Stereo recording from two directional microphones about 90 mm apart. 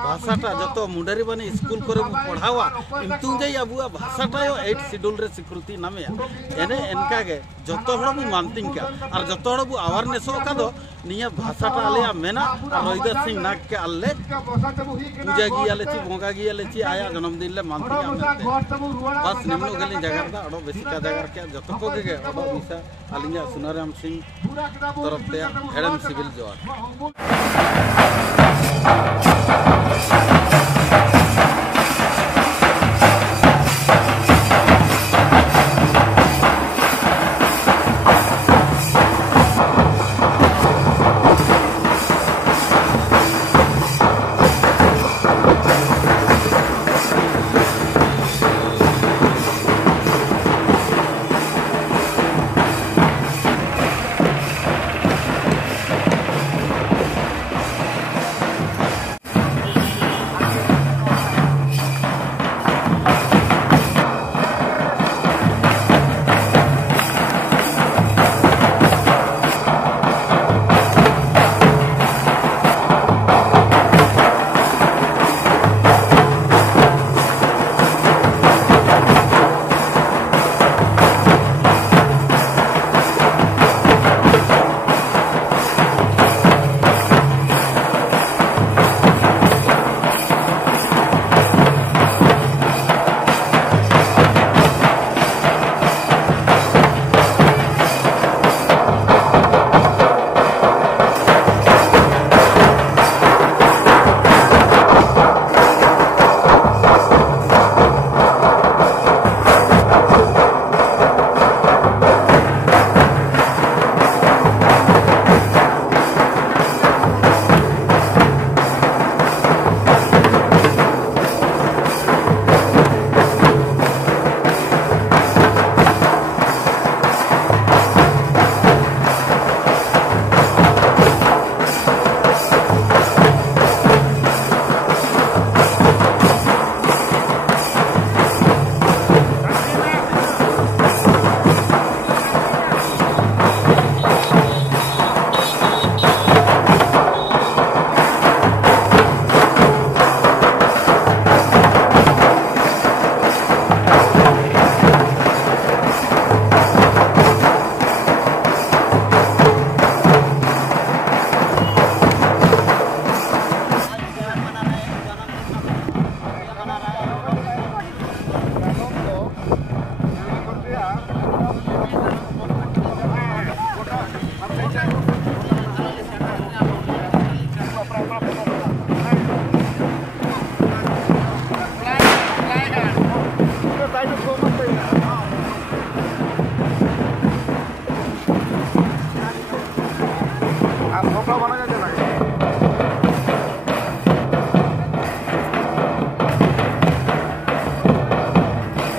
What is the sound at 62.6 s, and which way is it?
Music, 15° left (ahead or behind).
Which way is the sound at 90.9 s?
25° left (ahead or behind).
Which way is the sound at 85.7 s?
20° left (ahead or behind).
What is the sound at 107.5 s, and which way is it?
Music, 35° left (ahead or behind).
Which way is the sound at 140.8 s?
30° left (ahead or behind).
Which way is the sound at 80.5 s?
25° left (ahead or behind).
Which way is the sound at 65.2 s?
15° left (ahead or behind).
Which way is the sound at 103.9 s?
5° right (ahead or behind).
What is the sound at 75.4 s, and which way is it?
Music, 25° left (ahead or behind).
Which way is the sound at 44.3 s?
40° left (ahead or behind).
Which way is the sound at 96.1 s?
5° left (ahead or behind).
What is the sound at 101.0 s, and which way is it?
Music, 20° right (ahead or behind).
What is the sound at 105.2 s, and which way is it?
Music, 30° left (ahead or behind).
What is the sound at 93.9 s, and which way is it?
Music, 5° left (ahead or behind).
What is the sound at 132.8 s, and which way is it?
Music, 35° left (ahead or behind).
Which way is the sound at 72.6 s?
20° left (ahead or behind).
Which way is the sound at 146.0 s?
25° left (ahead or behind).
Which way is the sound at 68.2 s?
20° left (ahead or behind).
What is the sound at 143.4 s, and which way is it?
Music, 25° left (ahead or behind).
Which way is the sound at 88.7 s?
20° left (ahead or behind).